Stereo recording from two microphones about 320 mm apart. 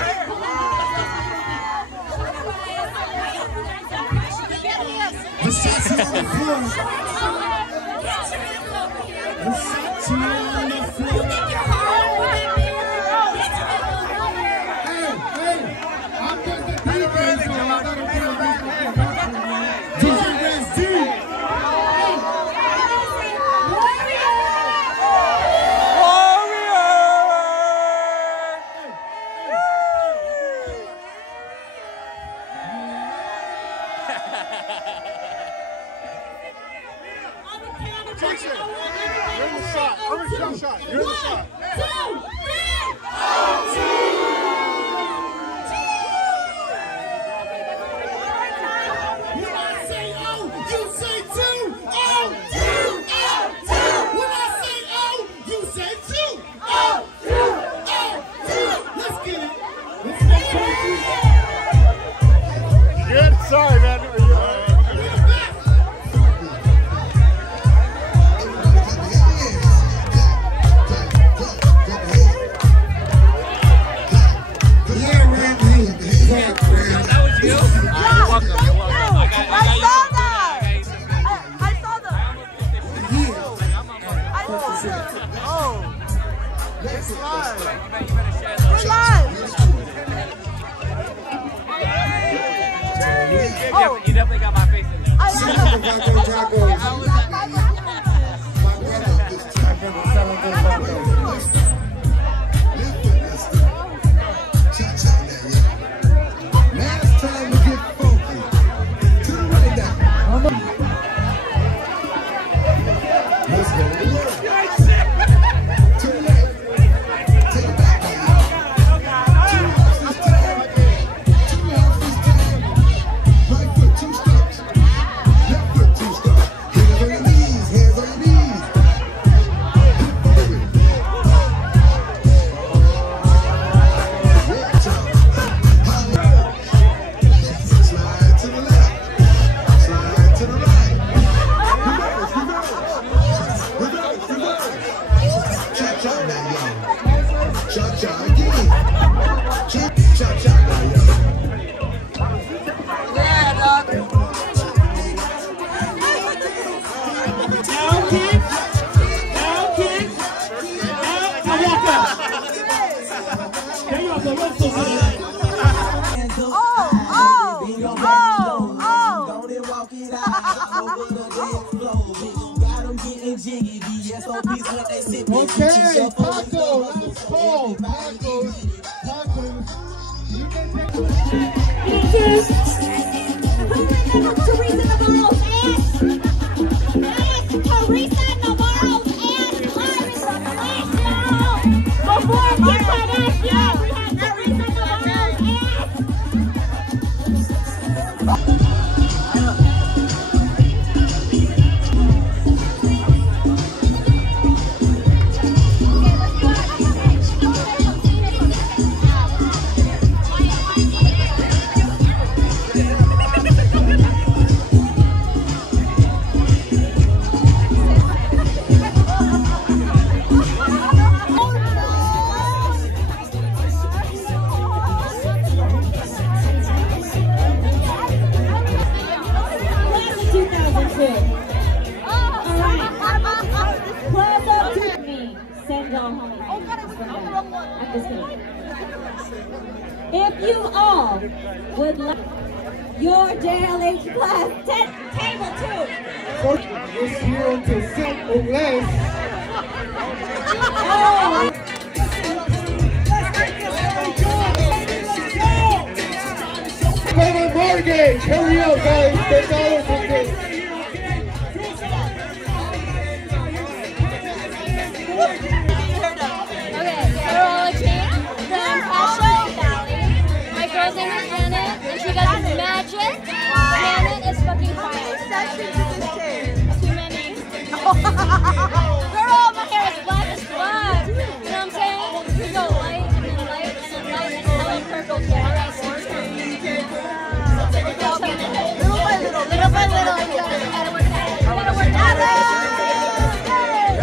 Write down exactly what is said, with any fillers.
Versace on the floor. Versace on the floor. Hey, hey, I'm just a D J, so I gotta play this. D J Res D. Jackson, you're in the shot. You're in the shot. You're in the shot. One, two, three. Oh, when I say oh, you say two. Oh, two. Oh, two. When I say oh, you say two. Oh, two. Oh, two. Let's get it. Let's get it. Good. Sorry, man. You definitely got my face in there. I love Now it's time to get funky. To the right now. Let's go. To the left. Take it back. Two hops this time. Two hops this time. Right foot, two steps. Left foot, two steps. Hands on your knees. Hands on your knees. Hip forward. Watch out. Slide to the left. Slide to the right. Reverse, reverse. Reverse, reverse. Cha-cha now, y'all. Cha-cha again. Cha-cha now, y'all. Yeah, dog. Down kick. Down kick. Down. I walk out. There you go. The rest of it. Oh, oh, oh, oh. Don't walk it out over the dance floor. Got them getting jiggy. The S O Ps when they sit. Okay, Paco, let's go. Paco, Paco. You can take it. Teresa Navarro's ass. Yes, Teresa Navarro's ass. Live from the last show. Before Kim Kardashian, we had Teresa Navarro's ass. If you all would like your J L H class ten, table two is here to sit unless oh. Kevin Morgan, hurry up guys, ten dollars for this. Magic. Janet is fucking fire. Too many. Girl, my hair is black as black. You know what I'm saying? You go light and then light and then light and then purple. Little by little, little by little, you gotta work at it. You gotta work at it.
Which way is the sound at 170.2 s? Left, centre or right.
Centre.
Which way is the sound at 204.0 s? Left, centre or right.
Right.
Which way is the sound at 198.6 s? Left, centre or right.
Right.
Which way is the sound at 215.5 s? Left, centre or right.
Right.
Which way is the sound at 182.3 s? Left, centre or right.
Left.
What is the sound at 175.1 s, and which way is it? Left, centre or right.
Music, right.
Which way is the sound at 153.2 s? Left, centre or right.
Centre.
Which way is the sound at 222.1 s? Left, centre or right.
Centre.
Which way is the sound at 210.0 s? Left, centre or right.
Right.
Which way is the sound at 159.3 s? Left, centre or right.
Centre.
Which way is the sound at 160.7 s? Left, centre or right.
Centre.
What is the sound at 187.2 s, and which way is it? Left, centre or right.
Music, centre.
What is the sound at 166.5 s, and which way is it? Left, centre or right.
Music, centre.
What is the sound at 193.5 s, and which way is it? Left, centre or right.
Music, left.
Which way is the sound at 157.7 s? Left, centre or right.
Centre.